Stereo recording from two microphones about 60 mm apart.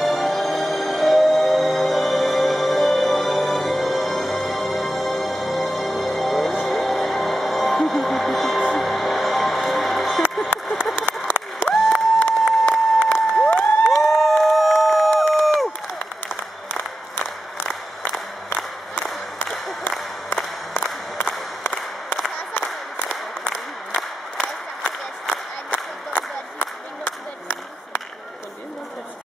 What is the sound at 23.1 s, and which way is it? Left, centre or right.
Applause, centre.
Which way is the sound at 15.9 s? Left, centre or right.
Left.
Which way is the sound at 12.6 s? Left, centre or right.
Left.